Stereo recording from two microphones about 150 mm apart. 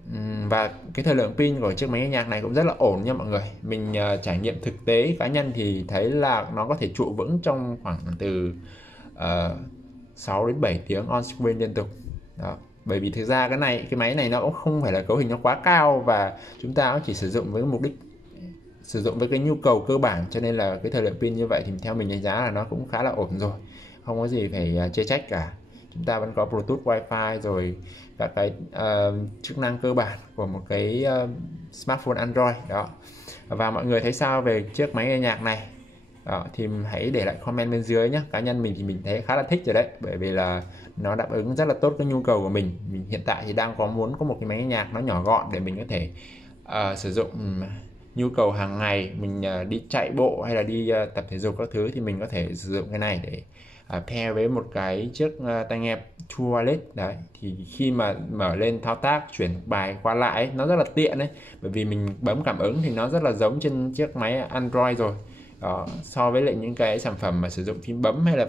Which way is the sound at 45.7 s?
15° left (ahead or behind).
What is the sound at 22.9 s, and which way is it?
Speech, 25° left (ahead or behind).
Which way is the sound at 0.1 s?
15° left (ahead or behind).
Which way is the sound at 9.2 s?
20° left (ahead or behind).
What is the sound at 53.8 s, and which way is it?
Speech, 5° left (ahead or behind).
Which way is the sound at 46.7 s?
Centre (ahead or behind).